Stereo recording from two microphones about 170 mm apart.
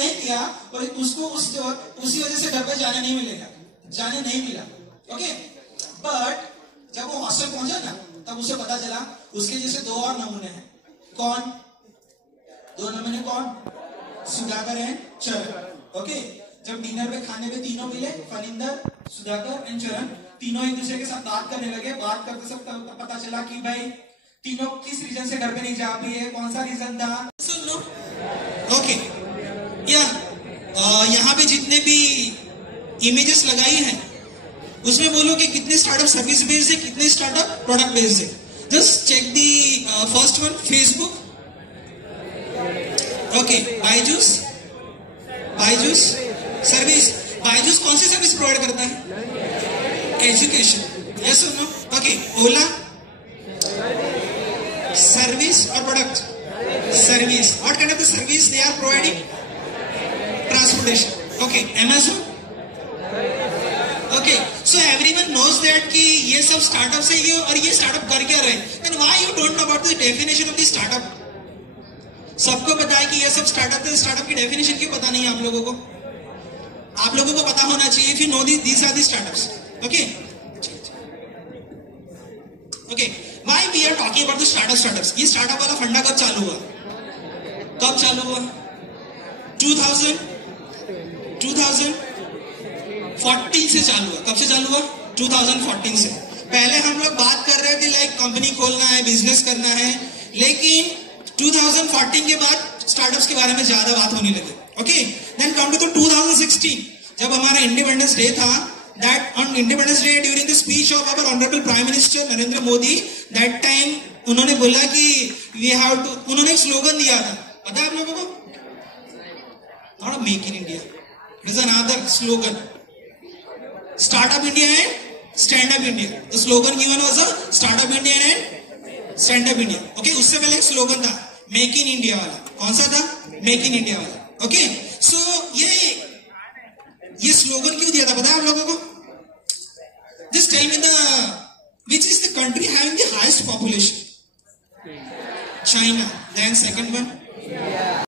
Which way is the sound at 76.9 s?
45° right (ahead or behind).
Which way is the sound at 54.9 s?
50° right (ahead or behind).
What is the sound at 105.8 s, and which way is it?
Music, 40° right (ahead or behind).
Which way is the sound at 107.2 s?
40° right (ahead or behind).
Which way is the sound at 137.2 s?
40° right (ahead or behind).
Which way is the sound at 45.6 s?
45° right (ahead or behind).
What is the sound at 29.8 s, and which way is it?
A man's voice, 40° right (ahead or behind).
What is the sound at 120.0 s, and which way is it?
A man's voice, 40° right (ahead or behind).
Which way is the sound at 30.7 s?
40° right (ahead or behind).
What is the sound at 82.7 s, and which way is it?
A woman's voice, 45° right (ahead or behind).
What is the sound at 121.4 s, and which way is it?
A man's voice, 40° right (ahead or behind).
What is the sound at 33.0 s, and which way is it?
Speech, 40° right (ahead or behind).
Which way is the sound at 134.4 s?
40° right (ahead or behind).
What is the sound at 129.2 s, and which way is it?
A woman's voice, 40° right (ahead or behind).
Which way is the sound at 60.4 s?
50° right (ahead or behind).